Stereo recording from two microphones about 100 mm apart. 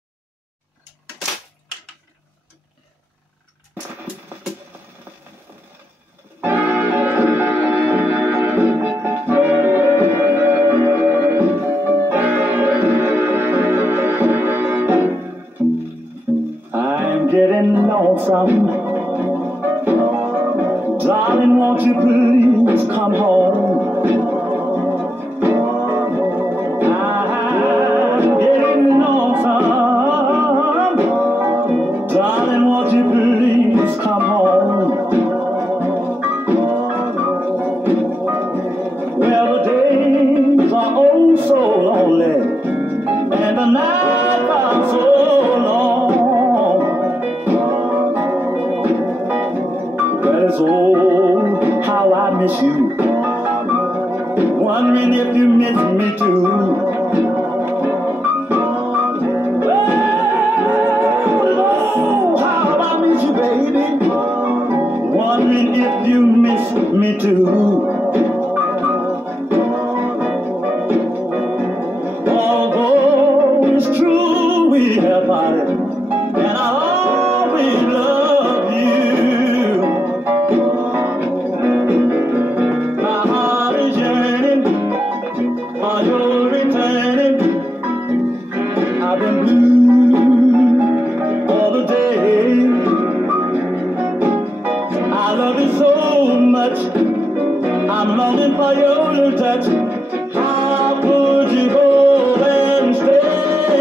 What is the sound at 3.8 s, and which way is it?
Music, 20° right (ahead or behind).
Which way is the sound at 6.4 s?
20° right (ahead or behind).